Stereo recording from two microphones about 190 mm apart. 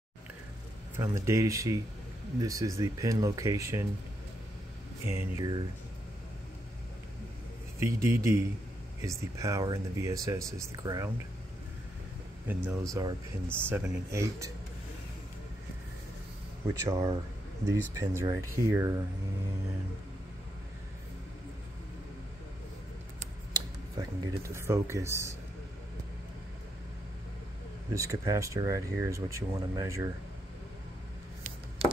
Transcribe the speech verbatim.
Found the data sheet. This is the pin location and your V D D is the power and the V S S is the ground, and those are pins seven and eight, which are these pins right here. And if I can get it to focus, this capacitor right here is what you want to measure.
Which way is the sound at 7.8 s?
15° right (ahead or behind).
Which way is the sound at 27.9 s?
15° right (ahead or behind).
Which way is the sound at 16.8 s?
15° right (ahead or behind).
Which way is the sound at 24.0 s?
15° right (ahead or behind).